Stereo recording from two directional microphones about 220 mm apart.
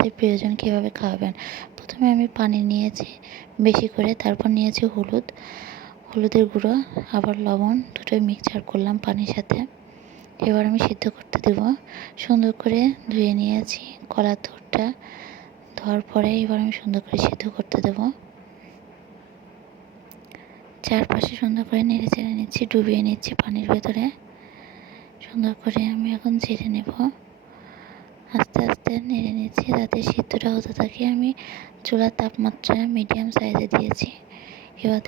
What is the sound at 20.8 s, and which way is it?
A woman's voice, 45° right (ahead or behind).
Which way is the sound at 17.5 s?
40° right (ahead or behind).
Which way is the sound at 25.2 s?
40° right (ahead or behind).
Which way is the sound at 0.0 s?
40° right (ahead or behind).